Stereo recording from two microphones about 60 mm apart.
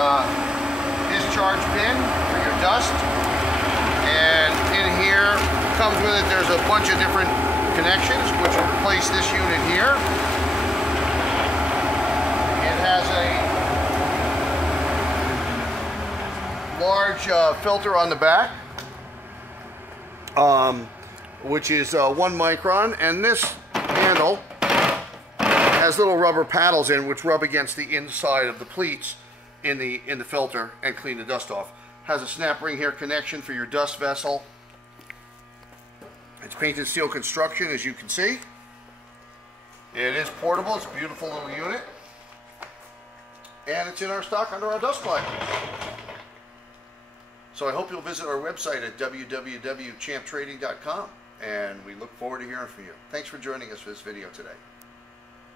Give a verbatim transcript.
Uh, discharge bin for your dust. And in here, comes with it, there's a bunch of different connections, which will replace this unit here. It has a large uh, filter on the back, um, which is uh, one micron, and this handle has little rubber paddles in which rub against the inside of the pleats in the in the filter and clean the dust off. Has a snap ring here connection for your dust vessel. It's painted steel construction, as you can see. It is portable. It's a beautiful little unit, and it's in our stock under our dust collectors. So I hope you'll visit our website at w w w dot champ trading dot com, and we look forward to hearing from you. Thanks for joining us for this video today.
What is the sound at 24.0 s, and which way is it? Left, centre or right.
Speech, right.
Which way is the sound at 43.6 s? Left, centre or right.
Right.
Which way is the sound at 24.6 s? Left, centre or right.
Centre.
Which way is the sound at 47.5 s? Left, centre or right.
Centre.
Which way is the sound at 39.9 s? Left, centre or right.
Centre.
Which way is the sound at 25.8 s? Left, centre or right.
Right.